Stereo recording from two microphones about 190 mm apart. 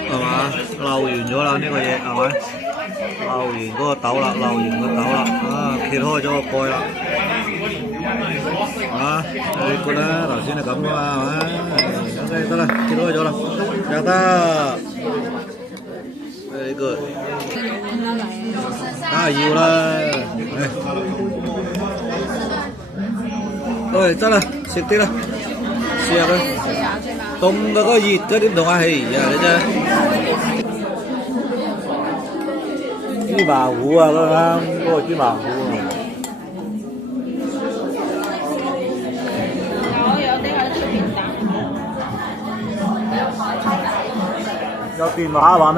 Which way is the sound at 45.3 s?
Centre (ahead or behind).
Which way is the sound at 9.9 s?
10° left (ahead or behind).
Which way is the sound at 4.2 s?
15° left (ahead or behind).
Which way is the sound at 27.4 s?
15° left (ahead or behind).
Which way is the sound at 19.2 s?
5° left (ahead or behind).